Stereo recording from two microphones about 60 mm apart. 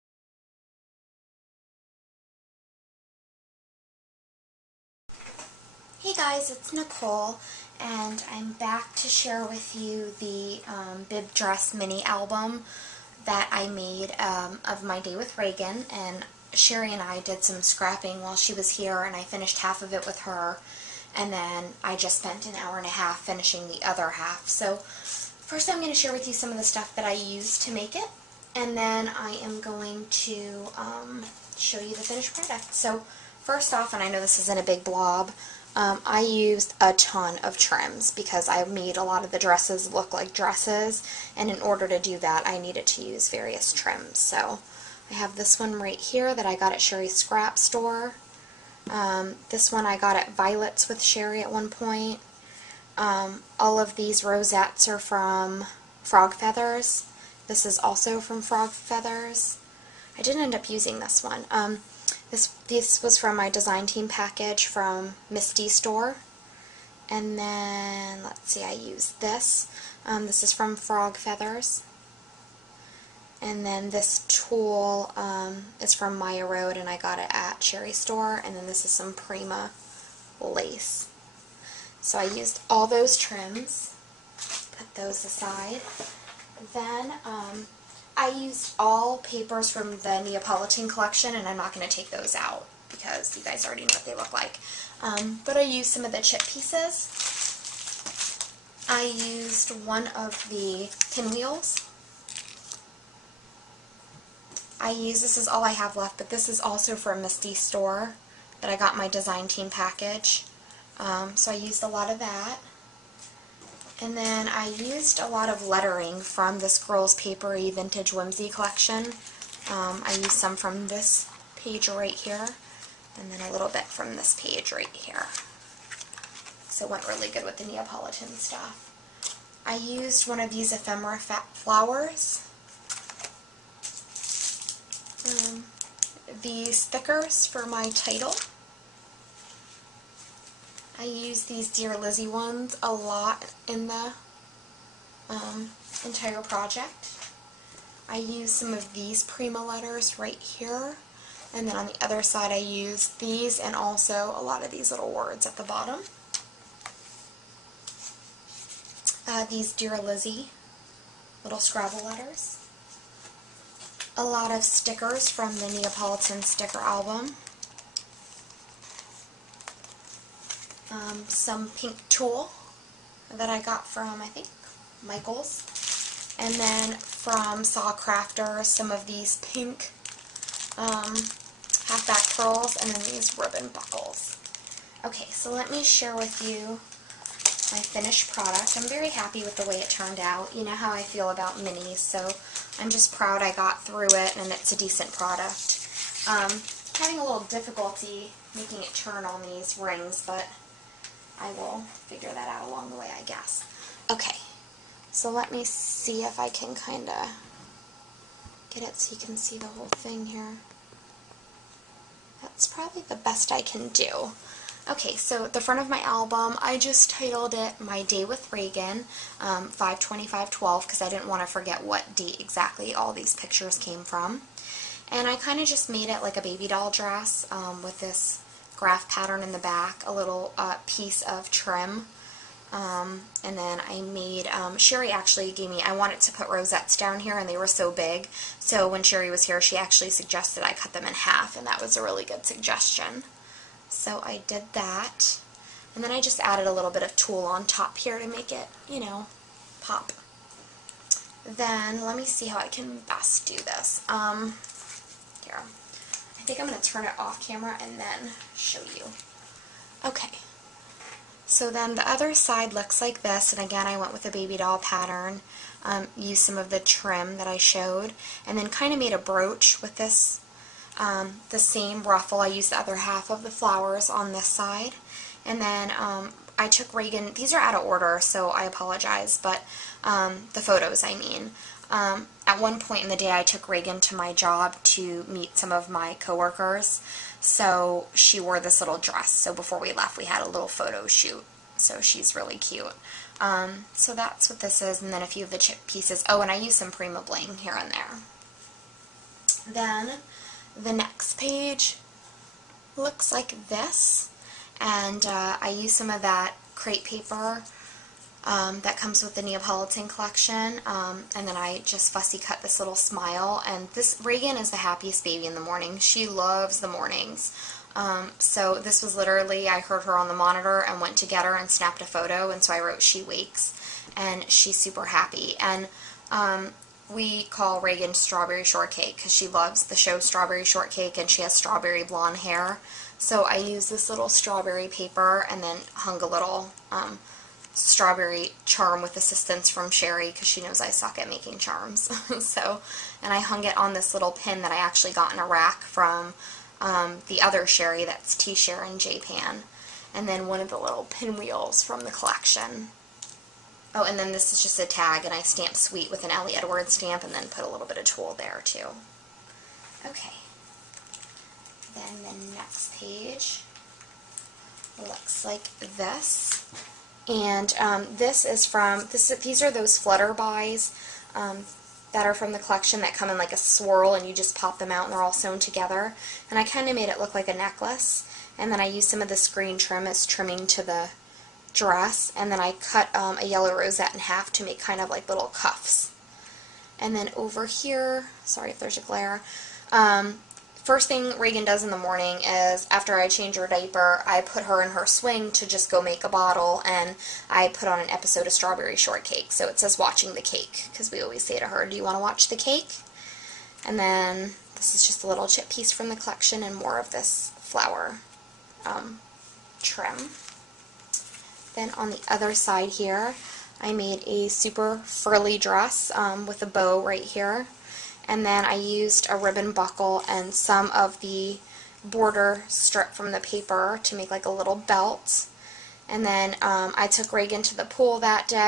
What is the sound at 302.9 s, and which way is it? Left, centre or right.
Speech, right.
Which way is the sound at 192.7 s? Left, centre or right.
Right.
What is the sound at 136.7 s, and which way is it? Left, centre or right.
Speech, right.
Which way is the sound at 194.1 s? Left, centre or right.
Right.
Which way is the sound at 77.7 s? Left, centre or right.
Right.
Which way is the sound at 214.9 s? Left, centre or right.
Right.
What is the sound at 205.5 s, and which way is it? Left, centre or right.
Speech, right.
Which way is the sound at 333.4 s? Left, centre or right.
Right.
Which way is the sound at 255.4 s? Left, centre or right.
Right.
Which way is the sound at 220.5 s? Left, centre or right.
Right.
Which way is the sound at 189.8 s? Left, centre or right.
Right.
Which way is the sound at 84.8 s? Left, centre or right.
Right.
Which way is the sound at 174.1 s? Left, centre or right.
Right.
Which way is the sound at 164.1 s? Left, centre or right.
Right.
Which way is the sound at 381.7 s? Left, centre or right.
Right.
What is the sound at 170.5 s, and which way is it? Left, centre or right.
Speech, right.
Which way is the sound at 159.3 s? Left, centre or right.
Right.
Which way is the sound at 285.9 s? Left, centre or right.
Right.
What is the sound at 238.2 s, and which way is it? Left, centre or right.
Speech, right.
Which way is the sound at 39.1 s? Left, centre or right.
Right.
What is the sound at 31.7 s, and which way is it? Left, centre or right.
Speech, right.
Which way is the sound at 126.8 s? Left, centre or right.
Right.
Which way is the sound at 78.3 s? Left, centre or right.
Right.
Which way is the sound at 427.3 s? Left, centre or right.
Right.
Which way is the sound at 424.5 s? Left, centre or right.
Right.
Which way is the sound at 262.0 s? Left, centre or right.
Right.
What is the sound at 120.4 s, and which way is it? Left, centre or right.
Speech, right.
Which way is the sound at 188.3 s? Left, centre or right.
Centre.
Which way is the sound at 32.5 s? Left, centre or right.
Right.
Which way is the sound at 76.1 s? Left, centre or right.
Right.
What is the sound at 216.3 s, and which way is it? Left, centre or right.
A woman's voice, right.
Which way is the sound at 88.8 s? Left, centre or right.
Right.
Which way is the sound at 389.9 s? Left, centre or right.
Right.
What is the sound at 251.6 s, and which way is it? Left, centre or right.
Speech, right.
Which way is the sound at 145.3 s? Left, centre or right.
Right.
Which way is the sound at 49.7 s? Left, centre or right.
Right.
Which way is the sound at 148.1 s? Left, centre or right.
Right.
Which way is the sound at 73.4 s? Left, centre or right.
Right.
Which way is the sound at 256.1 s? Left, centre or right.
Right.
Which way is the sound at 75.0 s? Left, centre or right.
Right.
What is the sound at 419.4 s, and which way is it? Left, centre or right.
Speech, right.